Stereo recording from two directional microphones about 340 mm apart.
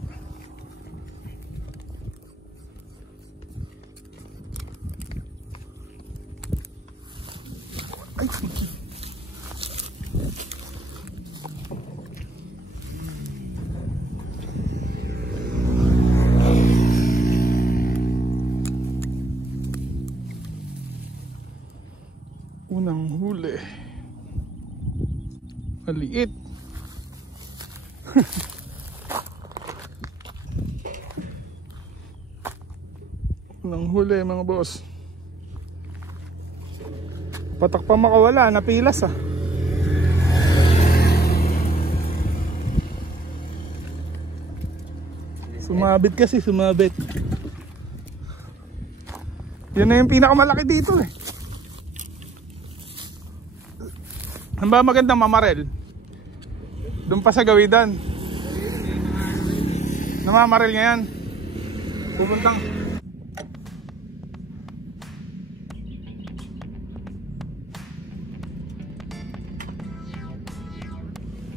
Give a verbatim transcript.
Ay, Pinky. Unang huli. Maliit. Unang huli mga boss. Patak pa makawala, napilas ah. Sumabit kasi, sumabit. Yan na yung pinakamalaki dito eh. Ano ba magandang mamarel? Doon pa sa gawidan. Namamarel ngayon. Pupuntang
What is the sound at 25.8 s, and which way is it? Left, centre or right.
Speech, centre.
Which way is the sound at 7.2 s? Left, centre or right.
Centre.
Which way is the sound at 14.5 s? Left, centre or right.
Right.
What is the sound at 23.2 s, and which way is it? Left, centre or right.
Speech, centre.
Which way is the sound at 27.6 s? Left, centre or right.
Centre.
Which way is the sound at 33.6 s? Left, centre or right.
Centre.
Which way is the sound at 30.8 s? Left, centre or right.
Right.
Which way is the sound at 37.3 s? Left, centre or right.
Centre.